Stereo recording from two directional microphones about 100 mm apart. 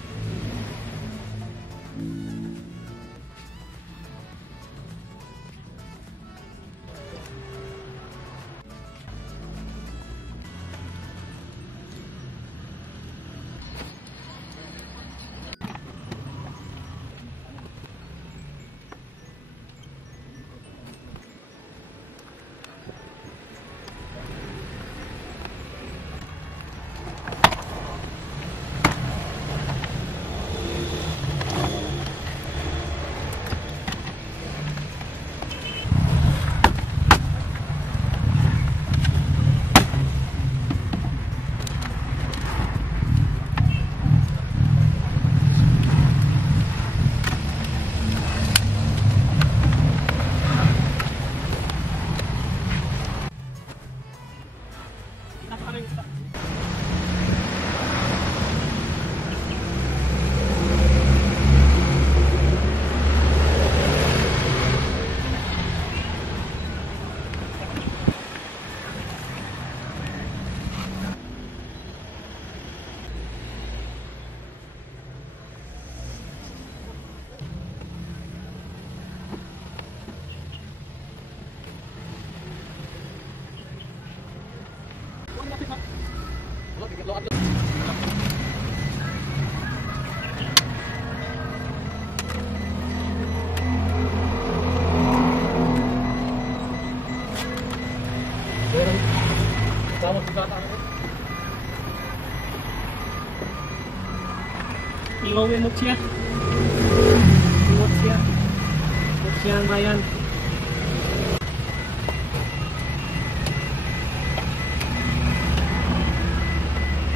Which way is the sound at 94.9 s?
15° left (ahead or behind).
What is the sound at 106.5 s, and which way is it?
Vehicle, 15° left (ahead or behind).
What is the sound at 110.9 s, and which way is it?
Vehicle, 15° right (ahead or behind).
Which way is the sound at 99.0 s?
15° left (ahead or behind).